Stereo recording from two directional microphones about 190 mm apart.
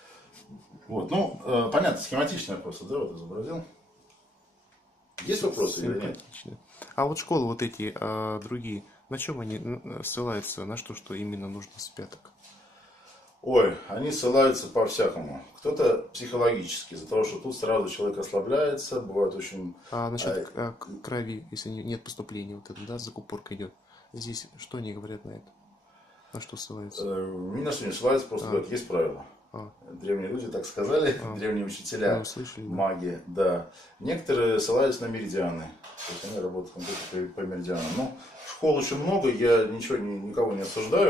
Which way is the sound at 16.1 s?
Centre (ahead or behind).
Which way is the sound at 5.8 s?
10° left (ahead or behind).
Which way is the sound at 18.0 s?
20° left (ahead or behind).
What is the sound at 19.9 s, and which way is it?
Speech, 20° left (ahead or behind).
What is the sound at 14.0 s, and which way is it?
Speech, 20° left (ahead or behind).